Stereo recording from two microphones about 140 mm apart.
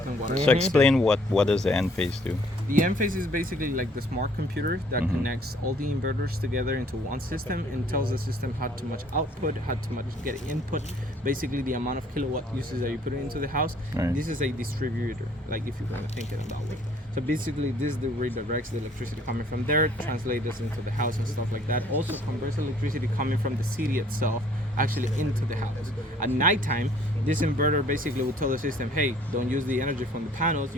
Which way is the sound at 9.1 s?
75° right (ahead or behind).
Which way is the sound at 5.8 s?
80° right.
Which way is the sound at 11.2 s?
80° right.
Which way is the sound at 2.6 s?
75° right (ahead or behind).